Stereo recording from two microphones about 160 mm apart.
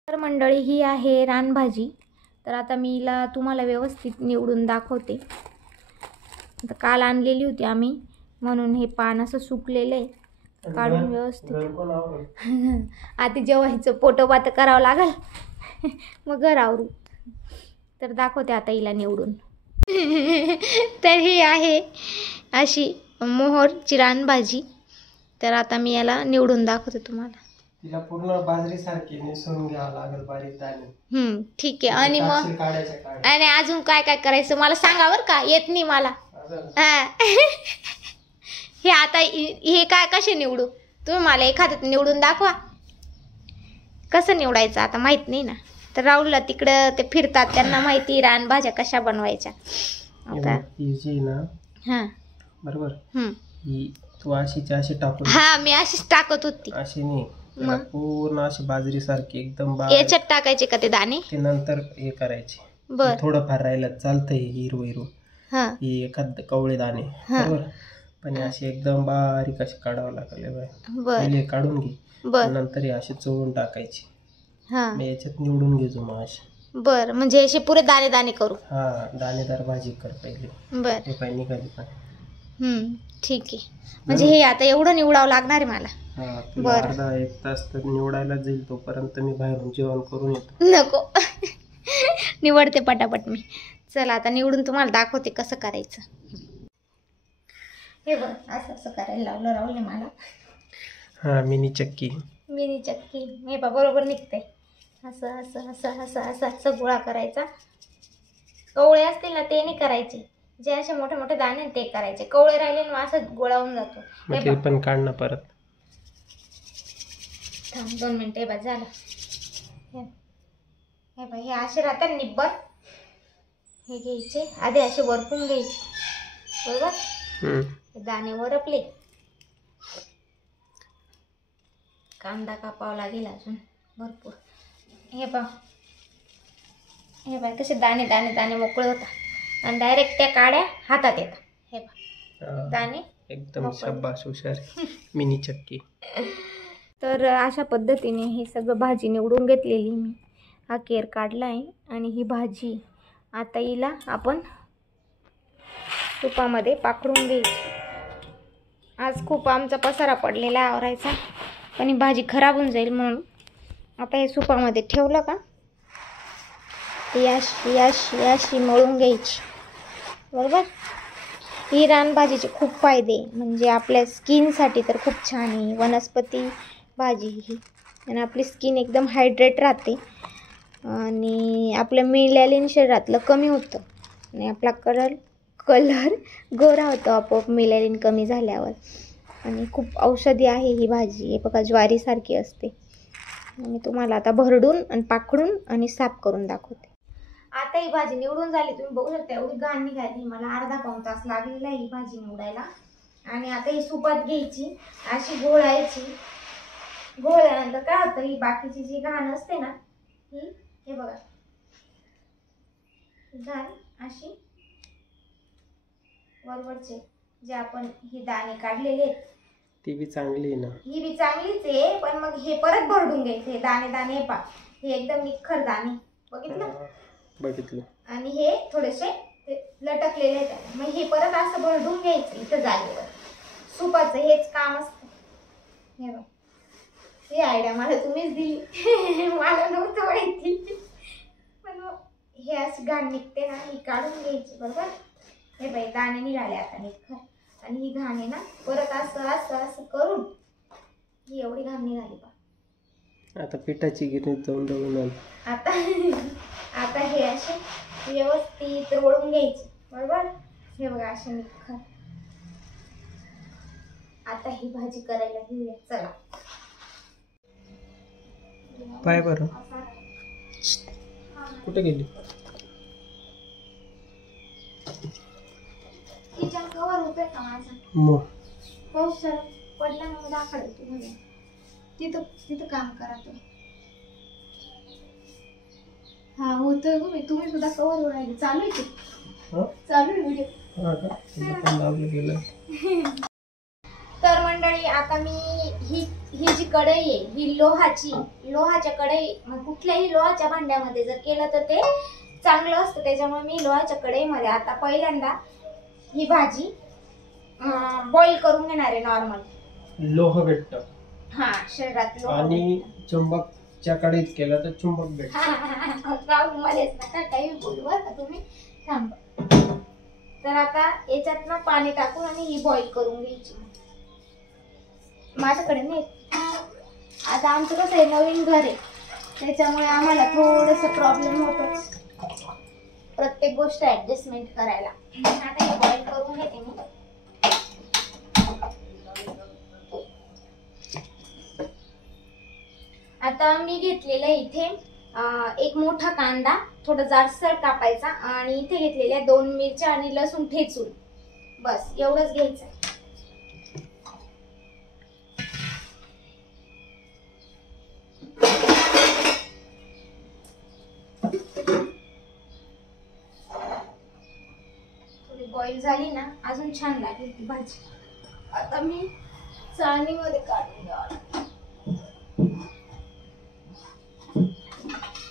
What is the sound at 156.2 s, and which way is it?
A woman's voice, 5° right (ahead or behind).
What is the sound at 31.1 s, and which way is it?
A woman's voice, 5° right (ahead or behind).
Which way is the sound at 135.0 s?
20° right (ahead or behind).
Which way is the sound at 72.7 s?
30° right (ahead or behind).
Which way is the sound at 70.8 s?
5° right (ahead or behind).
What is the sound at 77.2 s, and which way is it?
A woman's voice, 30° right (ahead or behind).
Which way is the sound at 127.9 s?
25° right (ahead or behind).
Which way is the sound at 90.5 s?
20° right (ahead or behind).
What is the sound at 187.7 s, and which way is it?
A woman's voice, 15° left (ahead or behind).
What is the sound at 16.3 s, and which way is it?
Speech, 15° right (ahead or behind).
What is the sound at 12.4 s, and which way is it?
A woman's voice, 15° right (ahead or behind).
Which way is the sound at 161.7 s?
5° right (ahead or behind).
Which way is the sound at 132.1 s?
15° right (ahead or behind).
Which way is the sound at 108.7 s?
20° right (ahead or behind).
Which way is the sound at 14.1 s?
15° right (ahead or behind).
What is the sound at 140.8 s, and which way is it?
A woman's voice, 25° right (ahead or behind).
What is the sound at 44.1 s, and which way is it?
A woman's voice, 5° right (ahead or behind).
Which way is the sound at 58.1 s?
15° right (ahead or behind).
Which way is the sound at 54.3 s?
30° right (ahead or behind).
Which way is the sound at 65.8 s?
35° right (ahead or behind).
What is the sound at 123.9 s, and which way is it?
A woman's voice, 20° right (ahead or behind).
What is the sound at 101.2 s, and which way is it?
Speech, 10° left (ahead or behind).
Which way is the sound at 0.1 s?
20° right (ahead or behind).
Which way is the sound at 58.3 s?
25° right (ahead or behind).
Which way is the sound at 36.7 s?
10° right (ahead or behind).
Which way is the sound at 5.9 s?
20° right (ahead or behind).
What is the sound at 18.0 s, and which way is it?
Speech, 15° right (ahead or behind).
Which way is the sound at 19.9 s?
5° right (ahead or behind).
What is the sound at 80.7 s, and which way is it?
A woman's voice, 10° right (ahead or behind).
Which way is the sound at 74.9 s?
55° right (ahead or behind).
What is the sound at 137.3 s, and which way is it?
Speech, 35° right (ahead or behind).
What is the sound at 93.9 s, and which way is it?
A woman's voice, 15° right (ahead or behind).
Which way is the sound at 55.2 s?
5° right (ahead or behind).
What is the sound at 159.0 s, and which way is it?
Speech, 10° right (ahead or behind).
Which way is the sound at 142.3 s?
15° left (ahead or behind).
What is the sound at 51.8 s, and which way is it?
A woman's voice, 10° right (ahead or behind).